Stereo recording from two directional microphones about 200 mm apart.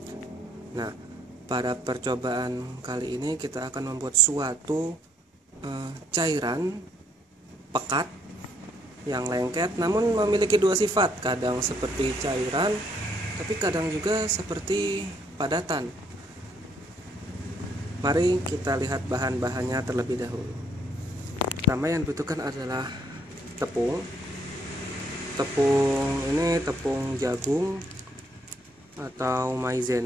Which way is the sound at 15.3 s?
20° right (ahead or behind).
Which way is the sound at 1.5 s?
25° right (ahead or behind).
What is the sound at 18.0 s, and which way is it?
Speech, 20° right (ahead or behind).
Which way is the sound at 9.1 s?
20° right (ahead or behind).